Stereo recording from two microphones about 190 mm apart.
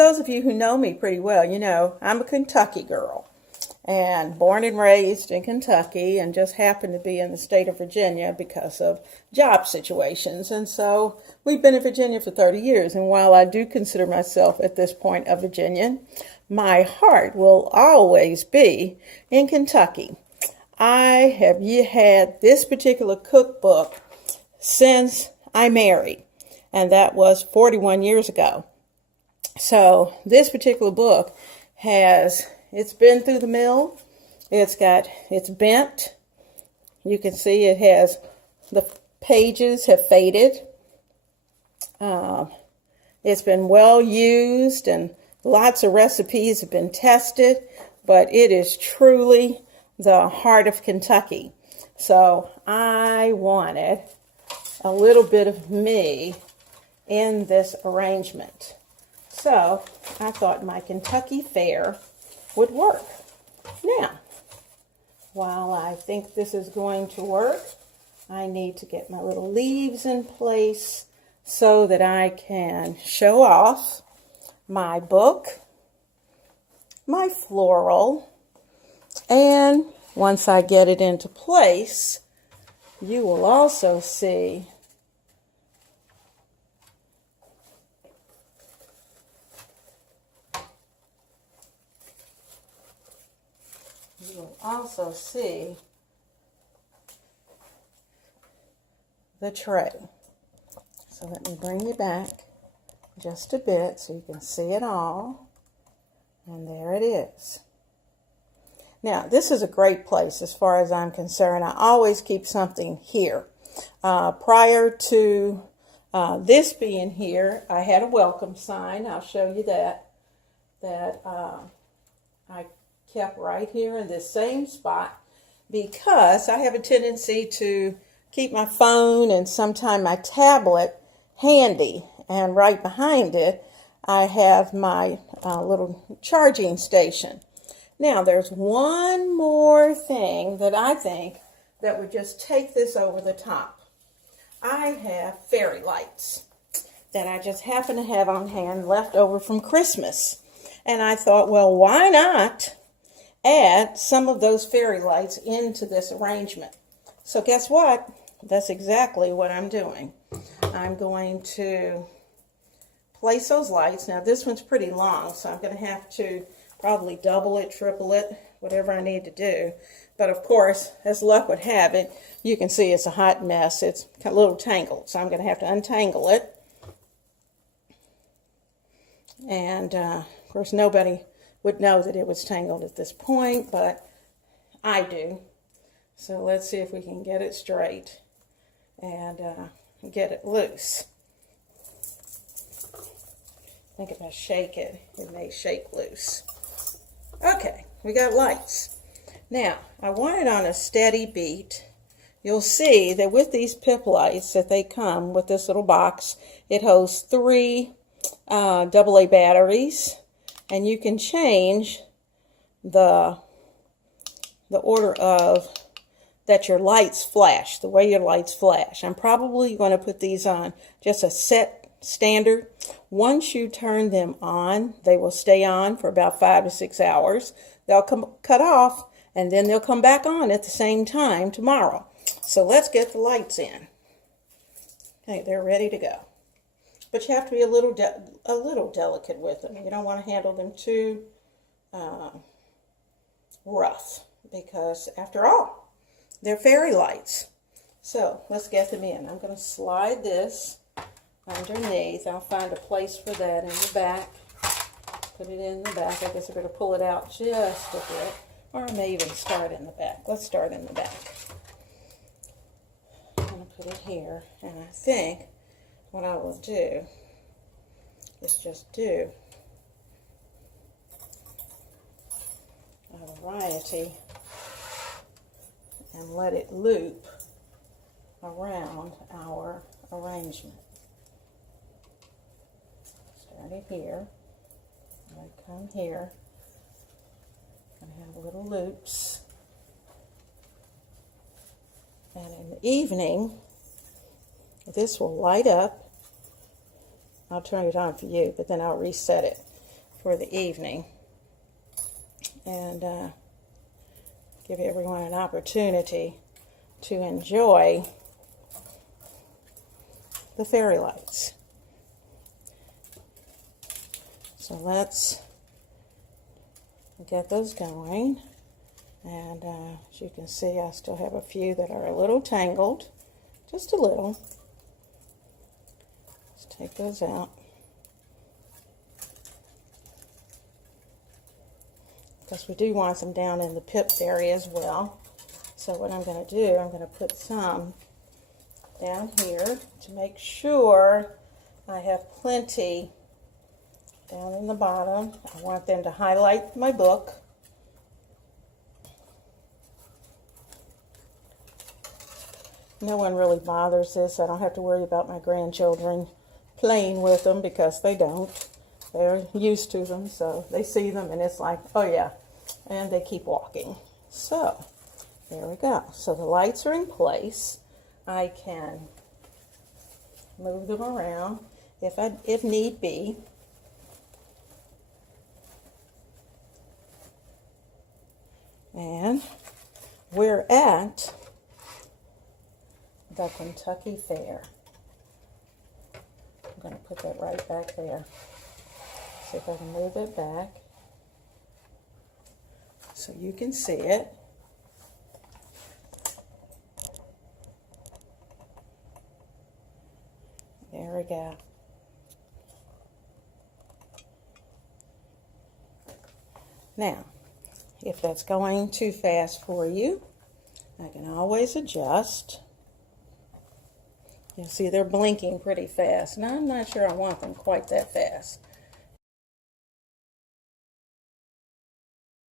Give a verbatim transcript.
Those of you who know me pretty well, you know, I'm a Kentucky girl. And born and raised in Kentucky, and just happened to be in the state of Virginia because of job situations. And so we've been in Virginia for thirty years. And while I do consider myself at this point a Virginian, my heart will always be in Kentucky. I have had this particular cookbook since I married, and that was forty-one years ago. So this particular book has... It's been through the mill. It's got, it's bent. You can see it has, the pages have faded. Um, it's been well used and lots of recipes have been tested, but it is truly the heart of Kentucky. So I wanted a little bit of me in this arrangement. So I thought my Kentucky fare would work. Now, while I think this is going to work, I need to get my little leaves in place so that I can show off my book, my floral, and once I get it into place, you will also see You will also see the tray. So let me bring you back just a bit so you can see it all. And there it is. Now, this is a great place as far as I'm concerned. I always keep something here. Uh, prior to uh, this being here, I had a welcome sign. I'll show you that. That uh, I kept right here in this same spot because I have a tendency to keep my phone and sometimes my tablet handy, and right behind it I have my uh, little charging station. Now there's one more thing that I think that would just take this over the top. I have fairy lights that I just happen to have on hand left over from Christmas, and I thought, well, why not add some of those fairy lights into this arrangement? So guess what? That's exactly what I'm doing. I'm going to place those lights. Now this one's pretty long, so I'm going to have to probably double it, triple it, whatever I need to do. But of course, as luck would have it, you can see it's a hot mess. It's a little tangled, so I'm going to have to untangle it. And uh, of course, nobody would know that it was tangled at this point, but I do. So let's see if we can get it straight and uh, get it loose. I think if I shake it, it may shake loose. Okay, we got lights. Now, I want it on a steady beat. You'll see that with these pip lights that they come with this little box, it holds three uh, double A batteries. And you can change the, the order of that your lights flash, the way your lights flash. I'm probably going to put these on just a set standard. Once you turn them on, they will stay on for about five to six hours. They'll come cut off, and then they'll come back on at the same time tomorrow. So let's get the lights in. Okay, they're ready to go. But you have to be a little de a little delicate with them. You don't want to handle them too uh, rough, because after all, they're fairy lights. So let's get them in. I'm going to slide this underneath. I'll find a place for that in the back. Put it in the back. I guess I'm going to pull it out just a bit. Or I may even start in the back. Let's start in the back. I'm going to put it here. And I think what I will do is just do a variety and let it loop around our arrangement. Starting here, I'm going to come here, I'm going to have little loops, and in the evening, this will light up. I'll turn it on for you, but then I'll reset it for the evening, and uh, give everyone an opportunity to enjoy the fairy lights. So let's get those going. And uh, as you can see, I still have a few that are a little tangled, just a little. Let's take those out. Because we do want some down in the pips area as well. So what I'm going to do, I'm going to put some down here to make sure I have plenty down in the bottom. I want them to highlight my book. No one really bothers this. I don't have to worry about my grandchildren playing with them, because they don't. They're used to them, so they see them and it's like, oh yeah, and they keep walking. So there we go. So the lights are in place. I can move them around if I if need be. And we're at the Kentucky Fair. I'm going to put that right back there. See if I can move it back so you can see it. There we go. Now, if that's going too fast for you, I can always adjust. You see they're blinking pretty fast, and I'm not sure I want them quite that fast.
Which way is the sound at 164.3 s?
55° left (ahead or behind).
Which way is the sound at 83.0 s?
40° left (ahead or behind).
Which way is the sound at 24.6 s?
40° right (ahead or behind).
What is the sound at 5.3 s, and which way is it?
Speech, 40° right (ahead or behind).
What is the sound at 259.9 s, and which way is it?
Speech, 40° left (ahead or behind).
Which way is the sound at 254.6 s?
5° left (ahead or behind).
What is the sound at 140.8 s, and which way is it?
A woman's voice, 35° right (ahead or behind).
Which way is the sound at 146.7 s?
40° right (ahead or behind).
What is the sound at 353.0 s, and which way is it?
Speech, 30° left (ahead or behind).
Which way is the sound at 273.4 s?
40° left (ahead or behind).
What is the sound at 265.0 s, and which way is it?
Speech, 55° left (ahead or behind).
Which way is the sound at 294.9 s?
40° left (ahead or behind).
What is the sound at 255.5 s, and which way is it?
Speech, 30° left (ahead or behind).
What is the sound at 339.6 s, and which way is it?
Speech, 35° left (ahead or behind).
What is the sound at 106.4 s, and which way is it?
Speech, 15° left (ahead or behind).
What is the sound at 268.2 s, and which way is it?
Speech, 55° left (ahead or behind).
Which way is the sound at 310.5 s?
45° left (ahead or behind).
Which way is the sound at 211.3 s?
35° left (ahead or behind).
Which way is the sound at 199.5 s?
45° left (ahead or behind).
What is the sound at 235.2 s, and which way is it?
Speech, 45° left (ahead or behind).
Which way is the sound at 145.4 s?
60° right (ahead or behind).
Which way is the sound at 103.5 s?
15° left (ahead or behind).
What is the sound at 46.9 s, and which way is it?
Speech, 55° right (ahead or behind).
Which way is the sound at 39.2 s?
45° right (ahead or behind).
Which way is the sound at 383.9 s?
35° left (ahead or behind).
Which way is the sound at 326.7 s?
45° left (ahead or behind).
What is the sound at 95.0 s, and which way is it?
Speech, 20° left (ahead or behind).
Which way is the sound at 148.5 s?
5° left (ahead or behind).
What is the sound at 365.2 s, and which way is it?
A woman's voice, 25° left (ahead or behind).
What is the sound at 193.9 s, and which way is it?
A woman's voice, 50° left (ahead or behind).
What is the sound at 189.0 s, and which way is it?
Speech, 50° left (ahead or behind).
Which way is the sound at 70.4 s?
40° right (ahead or behind).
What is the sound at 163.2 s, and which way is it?
Speech, 55° left (ahead or behind).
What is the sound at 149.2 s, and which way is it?
A woman's voice, 35° left (ahead or behind).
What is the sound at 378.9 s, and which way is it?
Speech, 40° left (ahead or behind).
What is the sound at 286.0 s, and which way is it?
A woman's voice, 30° left (ahead or behind).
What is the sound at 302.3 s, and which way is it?
Speech, 45° left (ahead or behind).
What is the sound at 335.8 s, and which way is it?
Speech, 35° left (ahead or behind).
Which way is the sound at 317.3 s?
45° left (ahead or behind).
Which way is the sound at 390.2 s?
25° left (ahead or behind).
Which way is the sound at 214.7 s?
30° left (ahead or behind).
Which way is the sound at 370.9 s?
30° left (ahead or behind).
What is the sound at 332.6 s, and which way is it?
Speech, 40° left (ahead or behind).